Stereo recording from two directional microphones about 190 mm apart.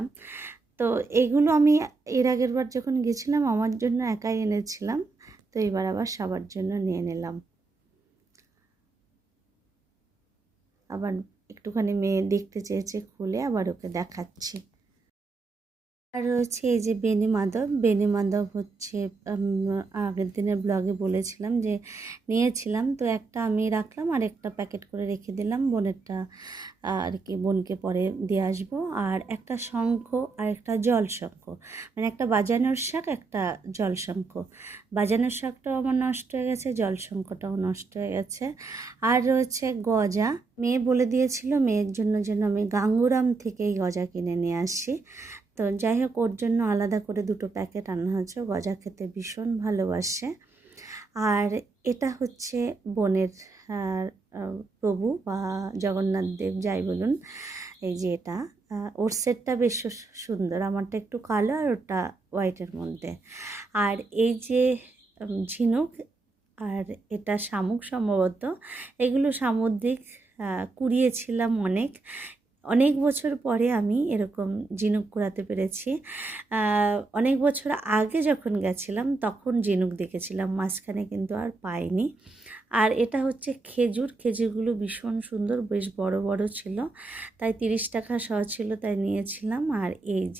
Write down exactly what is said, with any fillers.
তো এগুলো আমি এর আগের বার যখন গেছিলাম আমার জন্য একাই এনেছিলাম, তো এবার আবার সবার জন্য নিয়ে নিলাম। আবার একটুখানি মেয়ে দেখতে চেয়েছে, খুলে আবার ওকে দেখাচ্ছি। আর রয়েছে এই যে বেনি মাধব। বেনি মাধব হচ্ছে আগের দিনের ব্লগে বলেছিলাম যে নিয়েছিলাম, তো একটা আমি রাখলাম আর একটা প্যাকেট করে রেখে দিলাম, বোনেরটা আর কি বোনকে পরে দিয়ে আসবো। আর একটা শঙ্খ আর একটা জল শঙ্খ, মানে একটা বাজানোর শাক একটা জল শঙ্খ। বাজানোর শাকটাও আমার নষ্ট হয়ে গেছে, জল শঙ্খটাও নষ্ট হয়ে গেছে। আর রয়েছে গজা। মেয়ে বলে দিয়েছিল মেয়ের জন্য যেন আমি গাঙ্গুরাম থেকেই গজা কিনে নিয়ে আসি, তো যাই হোক ওর জন্য আলাদা করে দুটো প্যাকেট আনা হয়েছে। গজা খেতে ভীষণ ভালোবাসে। আর এটা হচ্ছে বোনের প্রভু বা জগন্নাথ দেব যাই বলুন, এই যে এটা ওর সেটটা বেশ সুন্দর, আমারটা একটু কালো আর ওটা হোয়াইটের মধ্যে। আর এই যে ঝিনুক আর এটা শামুক সম্ভবত, এগুলো সামুদ্রিক, কুড়িয়েছিলাম অনেক অনেক বছর পরে আমি এরকম ঝিনুক কুড়াতে পেরেছি। অনেক বছর আগে যখন গেছিলাম তখন ঝিনুক দেখেছিলাম, মাঝখানে কিন্তু আর পাইনি। আর এটা হচ্ছে খেজুর। খেজুরগুলো ভীষণ সুন্দর, বেশ বড় বড় ছিল, তাই তিরিশ টাকা শ ছিল, তাই নিয়েছিলাম। আর এই যে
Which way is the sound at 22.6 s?
15° right (ahead or behind).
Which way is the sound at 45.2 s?
15° right (ahead or behind).